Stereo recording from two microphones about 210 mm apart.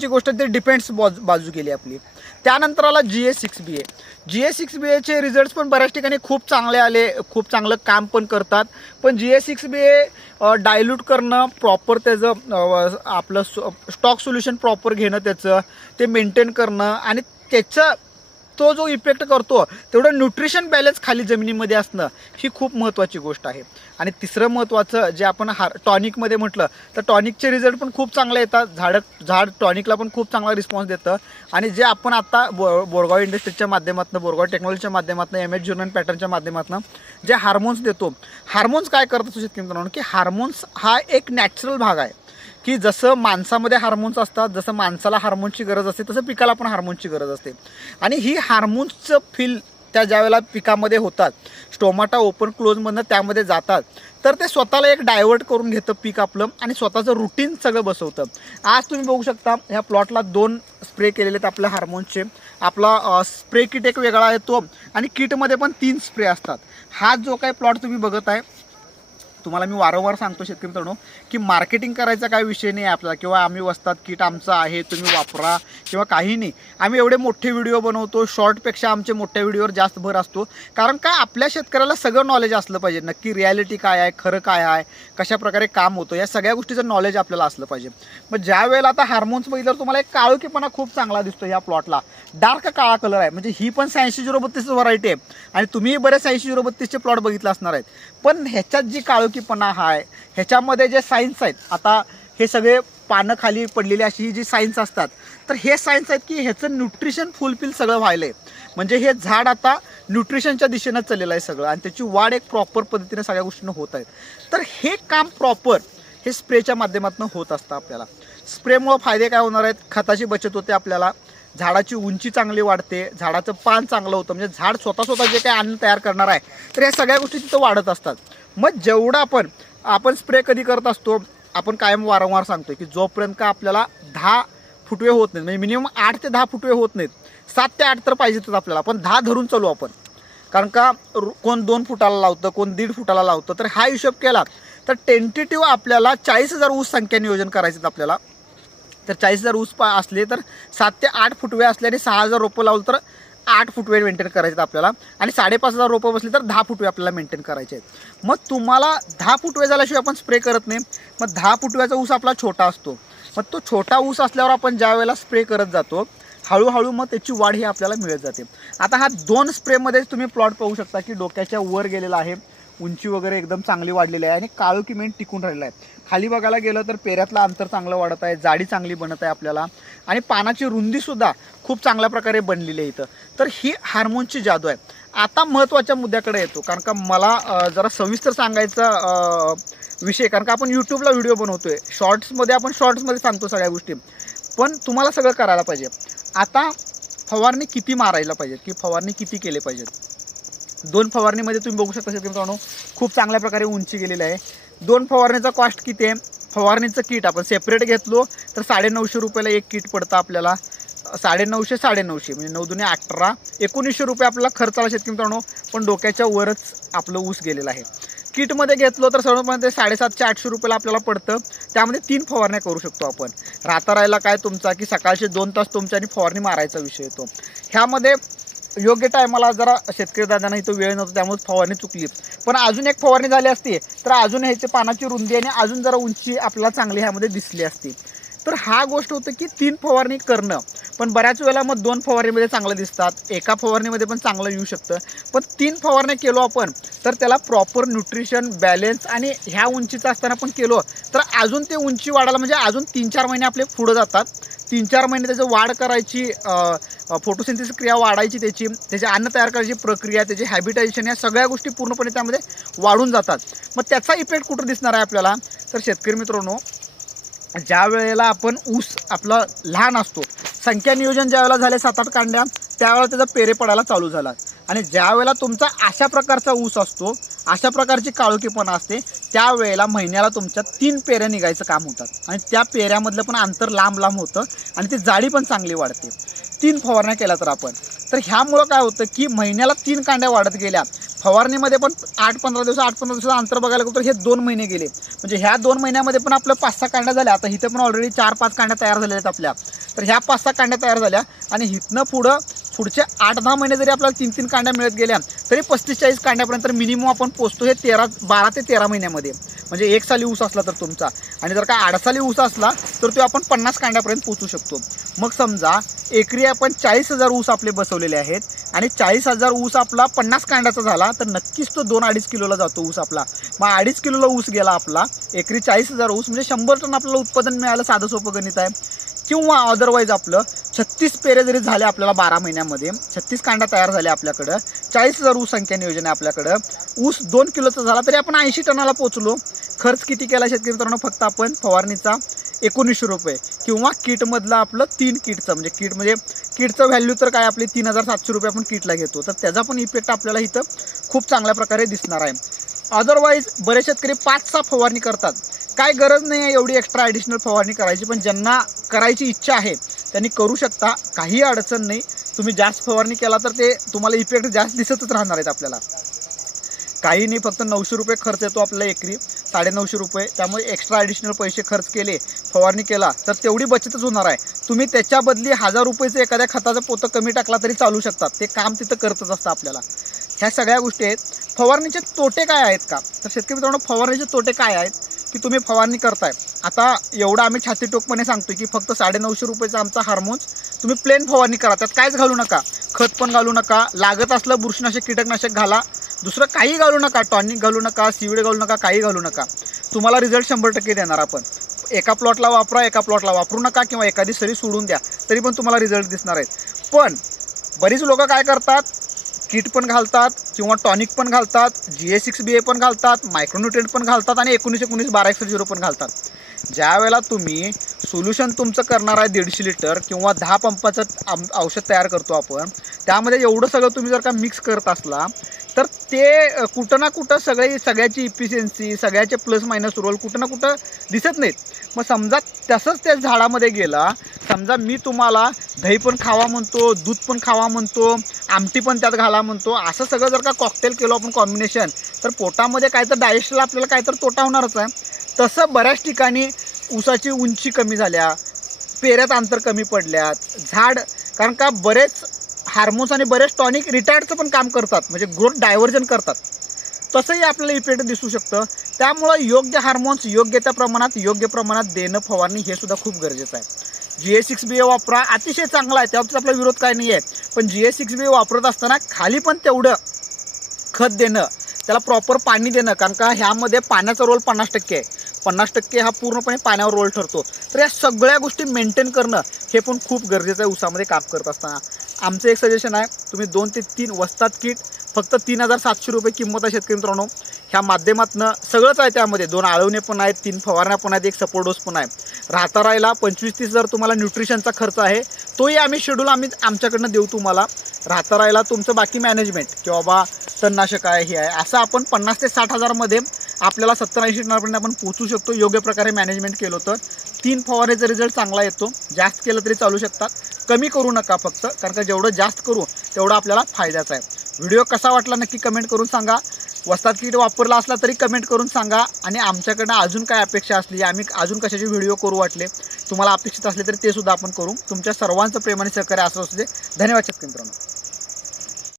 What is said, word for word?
गोष्ट ते डिफेन्स बाजू केली आपली. त्यानंतर आला जी ए सिक्स बी ए. जी ए सिक्स बी एचे रिझल्ट्स पण बऱ्याच ठिकाणी खूप चांगले आले, खूप चांगलं काम पण करतात. पण जी ए सिक्स बी ए डायल्यूट करणं, प्रॉपर त्याचं आपलं स्टॉक सोल्युशन प्रॉपर घेणं, त्याचं ते मेंटेन करणं आणि त्याचं तो जो इफेक्ट करतो तेवढं न्यूट्रिशन बॅलन्स खाली जमिनीमध्ये असणं ही खूप महत्त्वाची गोष्ट आहे. आणि तिसरं महत्त्वाचं जे आपण हार टॉनिकमध्ये म्हटलं तर टॉनिकचे रिझल्ट पण खूप चांगले येतात. झाड झाड टॉनिकला पण खूप चांगला रिस्पॉन्स देतं. आणि जे आपण आता बो बोरगाव इंडस्ट्रीजच्या माध्यमातून, बोरगाव टेक्नॉलॉजीच्या माध्यमातून, एम एच झिरो नाईन पॅटर्नच्या माध्यमातून जे हार्मोन्स देतो, हार्मोन्स काय करतात शेतकरी मित्रांनो की हार्मोन्स हा एक नॅचरल भाग आहे की जसं माणसामध्ये हार्मोन्स असतात, जसं माणसाला हार्मोन्सची गरज असते तसं पिकाला पण हार्मोन्सची गरज असते. आणि ही हार्मोन्सचं फील त्या ज्यावेळेला पिकामध्ये होतात, स्टोमाटा ओपन क्लोजमधनं त्यामध्ये जातात, तर ते स्वतःला एक डायव्हर्ट करून घेतं पीक आपलं आणि स्वतःचं रुटीन सगळं बसवतं. आज तुम्ही बघू शकता ह्या प्लॉटला दोन स्प्रे केलेले आहेत आपल्या हार्मोन्सचे. आपला स्प्रे किट एक वेगळा आहे तो, आणि किटमध्ये पण तीन स्प्रे असतात. हा जो काही प्लॉट तुम्ही बघत आहे, तुम्हाला मी वारंवार सांगतो शेतकरी मित्रांनो की मार्केटिंग करायचा काय विषय नाही आपला, किंवा आम्ही वस्तात किट आमचं आहे तुम्ही वापरा किंवा काही नाही. आम्ही एवढे मोठे व्हिडिओ बनवतो, शॉर्टपेक्षा आमच्या मोठ्या व्हिडिओवर जास्त भर असतो. कारण का आपल्या शेतकऱ्याला सगळं नॉलेज असलं पाहिजे, नक्की रिॲलिटी काय आहे, खरं काय आहे, कशा प्रकारे काम होतं, या सगळ्या गोष्टीचं नॉलेज आपल्याला असलं पाहिजे. मग ज्या वेळेला आता हार्मोन्स बघितलं तुम्हाला एक काळोखीपणा खूप चांगला दिसतो या प्लॉटला, डार्क काळा कलर आहे. म्हणजे ही पण शहाऐंशी झिरो बत्तीस व्हरायटी आहे आणि तुम्ही बरेच शहाऐंशी झिरो बत्तीसचे प्लॉट बघितले असणार आहेत. पण ह्याच्यात जी काळोखीपणा आहे, ह्याच्यामध्ये जे सायन्स आहेत, आता हे सगळे पानं खाली पडलेली अशी ही जी सायन्स असतात, तर हे सायन्स आहेत की ह्याचं न्यूट्रिशन फुलफिल सगळं व्हायलं आहे. म्हणजे हे झाड आता न्यूट्रिशनच्या दिशेनं चाललेलं आहे सगळं, आणि त्याची वाढ एक प्रॉपर पद्धतीने सगळ्या गोष्टींना होत आहेत. तर हे काम प्रॉपर हे स्प्रेच्या माध्यमातून होत असतं. आपल्याला स्प्रेमुळं फायदे काय होणार आहेत, खताची बचत होते, आपल्याला झाडाची उंची चांगली वाढते, झाडाचं पान चांगलं होतं. म्हणजे झाड स्वतः स्वतः जे काही अन्न तयार करणार आहे तर या सगळ्या गोष्टी तिथं वाढत असतात. मग जेवढं आपण आपण स्प्रे कधी करत असतो, आपण कायम वारंवार सांगतो की जोपर्यंत का आपल्याला दहा फुटवे होत नाहीत, म्हणजे मिनिमम आठ ते दहा फुटवे होत नाहीत, सात ते आठ तर पाहिजेतच आपल्याला, पण दहा धरून चालू आपण. कारण का कोण दोन फुटाला लावतं, कोण दीड फुटाला लावतं. तर हा हिशोब केला तर टेंटेटिव्ह आपल्याला चाळीस हजार ऊस संख्या नियोजन करायचं आपल्याला. तर चाळीस हजार ऊस पा असले तर सात ते आठ फुटवे असल्याने सहा हजार रोपं लावलं तर आठ फुटवे मेंटेन करायचे आहेत आपल्याला, आणि साडेपाच हजार रोपं बसले तर दहा फुटवे आपल्याला मेंटेन करायचे आहेत. मग तुम्हाला दहा फुटवे झाल्याशिवाय आपण स्प्रे करत नाही. मग दहा फुटव्याचा ऊस आपला छोटा असतो. मग तो छोटा ऊस असल्यावर आपण ज्या वेळेला स्प्रे करत जातो हळूहळू मग त्याची वाढ ही आपल्याला मिळत जाते. आता हा दोन स्प्रेमध्ये तुम्ही प्लॉट पाहू शकता की डोक्याच्या वर गेलेला आहे, उंची वगैरे एकदम चांगली वाढलेली आहे आणि काळोखी मेन टिकून राहिलेला आहे. खाली बघायला गेलं तर पेऱ्यातलं अंतर चांगलं वाढत आहे, जाडी चांगली बनत आहे आपल्याला, आणि पानाची रुंदीसुद्धा खूप चांगल्या प्रकारे बनलेली आहे इथं. तर ही हार्मोनची जादू आहे. आता महत्त्वाच्या मुद्द्याकडे येतो, कारण का मला जरा सविस्तर सांगायचा विषय, कारण का आपण यूट्यूबला व्हिडिओ बनवतोय, शॉर्ट्समध्ये आपण शॉर्ट्समध्ये सांगतो सगळ्या गोष्टी, पण तुम्हाला सगळं करायला पाहिजे. आता फवारणी किती मारायला पाहिजेत, की फवारणी किती केले पाहिजेत. दोन फवारणीमध्ये तुम्ही बघू शकता शेतकरी मित्रांनो खूप चांगल्या प्रकारे उंची गेलेली आहे. दोन फवारणीचा कॉस्ट किती आहे, फवारणीचं किट आपण सेपरेट घेतलो तर साडेनऊशे रुपयाला एक किट पडतं आपल्याला. साडेनऊशे साडेनऊशे म्हणजे नऊ दुने अठरा, एकोणीसशे रुपये आपल्याला खर्च आला शेतकरी मित्रांनो, पण डोक्याच्या वरच आपलं ऊस गेलेलं आहे. किटमध्ये घेतलो तर सर्वप्रथम ते साडेसातशे आठशे रुपयाला आपल्याला पडतं. त्यामध्ये तीन फवारण्या करू शकतो आपण. राहता राहिला काय तुमचा की सकाळचे दोन तास तुमच्या आणि फवारणी मारायचा विषय येतो. ह्यामध्ये योग्य टायमाला जरा शेतकरी दादांना इथं वेळ नव्हतं त्यामुळे फवारणी चुकली, पण अजून एक फवारणी झाली असती तर अजून ह्याची पानाची रुंदी आणि अजून जरा उंची आपल्याला चांगली ह्यामध्ये दिसली असती. तर हा गोष्ट होतं की तीन फवारणी करणं, पण बऱ्याच वेळेला मग दोन फवारणीमध्ये चांगलं दिसतात, एका फवारणीमध्ये पण चांगलं येऊ शकतं. पण तीन फवारण्या केलो आपण तर त्याला प्रॉपर न्यूट्रिशन बॅलन्स आणि ह्या उंचीचा असताना पण केलो तर अजून ते उंची वाढायला म्हणजे अजून तीन चार महिने आपले पुढं जातात. तीन चार महिने त्याचं वाढ करायची, फोटोसिंथेसिस क्रिया वाढायची, त्याची त्याचे अन्न तयार करायची प्रक्रिया, त्याचे हॅबिटायझेशन, या सगळ्या गोष्टी पूर्णपणे त्यामध्ये वाढून जातात. मग त्याचा इफेक्ट कुठं दिसणार आहे आपल्याला, तर शेतकरी मित्रांनो ज्या वेळेला आपण ऊस आपला लहान असतो, संख्या नियोजन ज्या वेळेला झाले सात आठ कांड्या, त्यावेळेला त्याचा पेरे पडायला चालू झाला. आणि ज्या वेळेला तुमचा अशा प्रकारचा ऊस असतो, अशा प्रकारची काळोखीपणा असते, त्यावेळेला महिन्याला तुमच्या तीन पेऱ्या निघायचं काम होतात. आणि त्या पेऱ्यामधलं पण अंतर लांब लांब होतं आणि ती जाडी पण चांगली वाढते तीन फवारण्या केल्या तर आपण. तर ह्यामुळं काय होतं की महिन्याला तीन कांड्या वाढत गेल्या. फवारणीमध्ये पण आठ पंधरा दिवस आठ पंधरा दिवसाचं अंतर बघायला गेलं तर हे दोन महिने गेले. म्हणजे ह्या दोन महिन्यामध्ये पण आपलं पाच सहा कांड्या झाल्या. आता इथं पण ऑलरेडी चार पाच कांड्या तयार झालेल्या आहेत आपल्या. तर ह्या पाच सहा कांड्या तयार झाल्या आणि इथनं पुढं पुढचे आठ दहा महिने जरी आपल्याला तीन तीन कांड्या मिळत गेल्या तरी पस्तीस चाळीस कांड्यापर्यंत मिनिमम आपण पोचतो. हे तेरा बारा ते तेरा महिन्यामध्ये, म्हणजे एक साली ऊस असला तर तुमचा, आणि जर का आडसाली ऊस असला तर तो आपण पन्नास कांड्यापर्यंत पोचू शकतो. मग समजा एकरी आपण चाळीस हजार ऊस आपले बसवलेले आहेत आणि चाळीस हजार ऊस आपला पन्नास कांड्याचा झाला तर नक्कीच तो दोन अडीच किलोला जातो ऊस आपला. मग अडीच किलोला ऊस गेला आपला, एकरी चाळीस हजार ऊस म्हणजे शंभर टन आपल्याला उत्पादन मिळालं. साधं सोपं गणित आहे. किंवा अदरवाईज आपलं छत्तीस पेरे जरी झाले आपल्याला बारा महिन्यामध्ये, छत्तीस कांड्या तयार झाल्या आपल्याकडं, चाळीस हजार ऊस संख्या नियोजन आहे आपल्याकडं, ऊस दोन किलोचा झाला तरी आपण ऐंशी टनाला पोचलो. खर्च किती केला शेतकरी मित्रांनो? फक्त आपण फवारणीचा एकोणीसशे रुपये किंवा किटमधलं आपलं तीन किटचं, म्हणजे किट म्हणजे किटचं व्हॅल्यू तर काय आपली तीन हजार सातशे रुपये आपण किटला घेतो. तर त्याचा पण इफेक्ट आपल्याला इथं खूप चांगल्या प्रकारे दिसणार आहे. अदरवाईज बरेच शेतकरी पाच सहा फवारणी करतात. काय गरज नाही आहे एवढी एक्स्ट्रा ॲडिशनल फवारणी करायची, पण ज्यांना करायची इच्छा आहे त्यांनी करू शकता. काही अडचण नाही. तुम्ही जास्त फवारणी केला तर ते तुम्हाला इफेक्ट जास्त दिसतच राहणार आहेत आपल्याला. काही नाही, फक्त नऊशे रुपये खर्च येतो आपल्याला एकरी, साडे नऊशे रुपये. त्यामुळे एक्स्ट्रा ॲडिशनल पैसे खर्च केले, फवारणी केला तर तेवढी बचतच होणार आहे. तुम्ही त्याच्या बदली हजार रुपयेचं एखाद्या खताचं पोतं कमी टाकला तरी चालू शकतात. ते काम तिथं करतच असतं आपल्याला. ह्या सगळ्या गोष्टी आहेत. फवारणीचे तोटे काय आहेत का? तर शेतकरी मित्रांनो, फवारणीचे तोटे काय आहेत की तुम्ही फवारणी करताय. आता एवढं आम्ही छाती टोकपणे सांगतोय की फक्त साडे नऊशे रुपयेचा आमचा हार्मोन्स, तुम्ही प्लेन फवारणी करा, त्यात काहीच घालू नका, खत पण घालू नका, लागत असलं बुरशीनाशक कीटकनाशक घाला, दुसरं काही घालू नका, टॉनिक घालू नका, सीविड घालू नका, काही घालू नका. तुम्हाला रिझल्ट शंभर टक्के देणार आपण. एका प्लॉटला वापरा, एका प्लॉटला वापरू नका, किंवा एखादी सरी सोडून द्या तरी पण तुम्हाला रिझल्ट दिसणार आहेत. पण बरीच लोक काय करतात, किट पण घालतात किंवा टॉनिक पण घालतात, जी ए सिक्स बी ए पण घालतात, मायक्रोन्युट्रिएंट पण घालतात आणि एकोणीस एकोणीस बारा एकशे झिरो पण घालतात. ज्या वेळेला तुम्ही सोल्युशन तुमचं करणार आहे दीडशे लिटर किंवा दहा पंपाचं औषध तयार करतो आपण, त्यामध्ये एवढं सगळं तुम्ही जर का मिक्स करत असला तर ते कुठं ना कुठं सगळी सगळ्याची इफिशियन्सी, सगळ्याचे प्लस मायनस रोल कुठं ना कुठं दिसत नाहीत. मग समजा तसंच त्या झाडामध्ये गेला, समजा मी तुम्हाला दही पण खावा म्हणतो, दूध पण खावा म्हणतो, आमटी पण त्यात घाला म्हणतो, असं सगळं जर का कॉकटेल केलो आपण कॉम्बिनेशन, तर पोटामध्ये काय तर डायजेस्टला आपल्याला काय तर तोटा होणारच आहे. तसं बऱ्याच ठिकाणी ऊसाची उंची कमी झाल्या, पेऱ्यात अंतर कमी पडल्यात, झाड, कारण का बरेच हार्मोन्स आणि बरेच टॉनिक रिटायर्डचं पण काम करतात, म्हणजे ग्रोथ डायव्हर्जन करतात. तसंही आपल्याला इफेक्ट दिसू शकतं. त्यामुळं योग्य हार्मोन्स योग्य त्या प्रमाणात योग्य प्रमाणात देणं फवारणी हे सुद्धा खूप गरजेचं आहे. जी ए सिक्स बी ए वापरा, अतिशय चांगला आहे, त्याबाबतीत आपला विरोध काय नाही आहे. पण जी ए सिक्स बी ए वापरत असताना खाली पण तेवढं खत देणं, त्याला प्रॉपर पाणी देणं, कारण का ह्यामध्ये पाण्याचा रोल पन्नास टक्के आहे, पन्नास टक्के हा पूर्णपणे पाण्यावर रोल ठरतो. तर या सगळ्या गोष्टी मेंटेन करणं हे पण खूप गरजेचं आहे ऊसामध्ये काम करत असताना. आमचं एक सजेशन आहे, तुम्ही दोन ते तीन वस्तात किट, फक्त तीन हजार सातशे रुपये किंमत आहे शेतकरी मित्रांनो. ह्या माध्यमातनं सगळंच आहे, त्यामध्ये दोन आळवणे पण आहेत, तीन फवारण्या पण आहेत, एक सपोर्ट डोस पण आहे. राहता राहिला पंचवीस तीस हजार तुम्हाला न्यूट्रिशनचा खर्च आहे, तोही आम्ही शेड्यूल आम्ही आमच्याकडनं देऊ तुम्हाला. राहता राहिला तुमचं बाकी मॅनेजमेंट किंवा बा तणनाशक आहे हे आहे, असं आपण पन्नास ते साठ हजारमध्ये आपल्याला सत्तर ऐंशी टनापर्यंत आपण पोचू शकतो योग्य प्रकारे मॅनेजमेंट केलं तर. तीन फवारेचा रिझल्ट चांगला येतो. जास्त केलं तरी चालू शकतात, कमी करू नका फक्त, कारण का जेवढं जास्त करू तेवढं आपल्याला फायद्याचं आहे. व्हिडिओ कसा वाटला नक्की कमेंट करून सांगा. वस्तात किट वापरला असला तरी कमेंट करून सांगा. आणि आमच्याकडनं अजून काय अपेक्षा असली, आम्ही अजून कशाचे व्हिडिओ करू वाटले तुम्हाला अपेक्षित असले तरी ते सुद्धा आपण करू. तुमच्या सर्वांचं प्रेम आणि सहकार्य असं असू दे. धन्यवाद शेतकरी मित्रांनो.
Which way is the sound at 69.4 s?
Centre (ahead or behind).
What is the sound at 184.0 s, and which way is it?
Speech, centre (ahead or behind).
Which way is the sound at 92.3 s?
10° left (ahead or behind).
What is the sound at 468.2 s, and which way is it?
Speech, 5° left (ahead or behind).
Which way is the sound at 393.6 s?
Centre (ahead or behind).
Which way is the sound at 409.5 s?
5° left (ahead or behind).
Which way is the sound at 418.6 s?
20° left (ahead or behind).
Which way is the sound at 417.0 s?
20° left (ahead or behind).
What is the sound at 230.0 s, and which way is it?
Speech, 10° left (ahead or behind).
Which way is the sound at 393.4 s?
20° left (ahead or behind).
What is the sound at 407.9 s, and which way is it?
Speech, 15° left (ahead or behind).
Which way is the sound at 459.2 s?
Centre (ahead or behind).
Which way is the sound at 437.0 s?
5° left (ahead or behind).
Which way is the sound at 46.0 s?
5° left (ahead or behind).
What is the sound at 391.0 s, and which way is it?
Speech, centre (ahead or behind).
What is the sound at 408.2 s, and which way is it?
Speech, 10° right (ahead or behind).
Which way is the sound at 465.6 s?
5° left (ahead or behind).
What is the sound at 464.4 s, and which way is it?
Speech, 25° left (ahead or behind).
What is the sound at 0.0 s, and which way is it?
Speech, centre (ahead or behind).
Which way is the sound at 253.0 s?
Centre (ahead or behind).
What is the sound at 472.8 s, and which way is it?
Speech, 5° left (ahead or behind).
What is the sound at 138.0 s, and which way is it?
Speech, 5° left (ahead or behind).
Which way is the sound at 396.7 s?
15° left (ahead or behind).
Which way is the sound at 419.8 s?
5° right (ahead or behind).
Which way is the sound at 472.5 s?
25° left (ahead or behind).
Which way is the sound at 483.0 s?
10° left (ahead or behind).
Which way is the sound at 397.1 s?
5° right (ahead or behind).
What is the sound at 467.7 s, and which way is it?
Speech, 25° left (ahead or behind).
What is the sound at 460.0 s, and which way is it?
Speech, centre (ahead or behind).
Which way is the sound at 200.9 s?
5° left (ahead or behind).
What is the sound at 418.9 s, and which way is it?
Speech, centre (ahead or behind).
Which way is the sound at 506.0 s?
Centre (ahead or behind).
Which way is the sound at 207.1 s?
5° left (ahead or behind).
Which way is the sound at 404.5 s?
20° left (ahead or behind).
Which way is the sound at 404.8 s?
5° right (ahead or behind).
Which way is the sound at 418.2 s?
5° right (ahead or behind).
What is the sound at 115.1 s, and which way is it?
Speech, centre (ahead or behind).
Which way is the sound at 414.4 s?
Centre (ahead or behind).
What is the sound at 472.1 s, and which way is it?
Speech, 5° left (ahead or behind).